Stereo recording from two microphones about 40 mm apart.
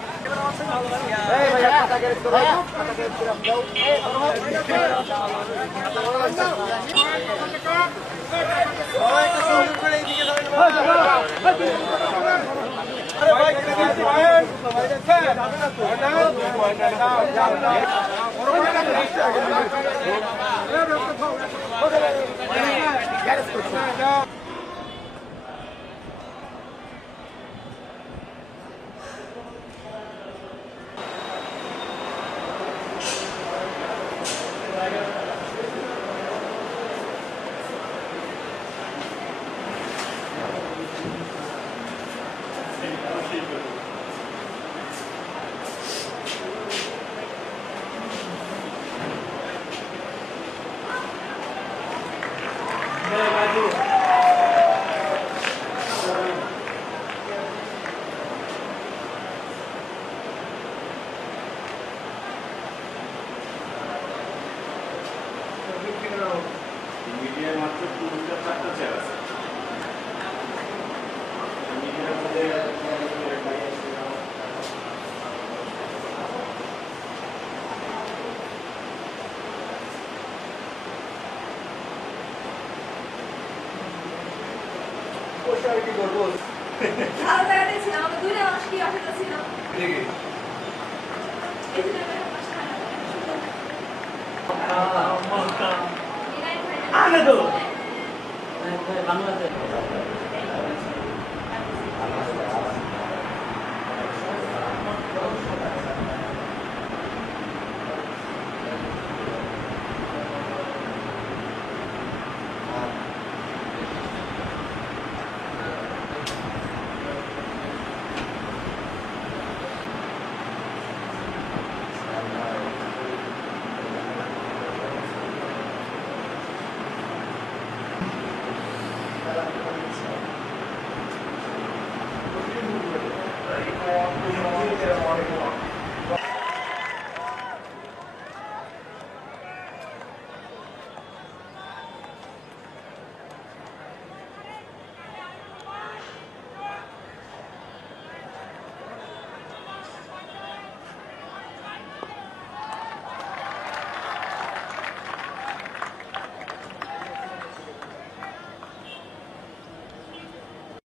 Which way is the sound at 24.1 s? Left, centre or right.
Centre.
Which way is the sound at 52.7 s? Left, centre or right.
Centre.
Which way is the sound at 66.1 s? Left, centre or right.
Centre.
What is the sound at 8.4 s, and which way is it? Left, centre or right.
Speech, centre.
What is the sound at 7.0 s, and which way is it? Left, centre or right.
Speech, centre.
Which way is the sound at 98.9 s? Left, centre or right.
Centre.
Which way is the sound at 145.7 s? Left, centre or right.
Centre.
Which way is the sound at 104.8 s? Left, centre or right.
Centre.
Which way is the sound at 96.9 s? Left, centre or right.
Centre.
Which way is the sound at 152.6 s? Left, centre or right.
Centre.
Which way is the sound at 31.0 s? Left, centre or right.
Centre.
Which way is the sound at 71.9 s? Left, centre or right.
Centre.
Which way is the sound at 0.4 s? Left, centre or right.
Centre.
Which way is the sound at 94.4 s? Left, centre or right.
Centre.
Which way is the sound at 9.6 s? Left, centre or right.
Centre.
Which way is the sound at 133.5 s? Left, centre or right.
Centre.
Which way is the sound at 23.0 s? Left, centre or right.
Centre.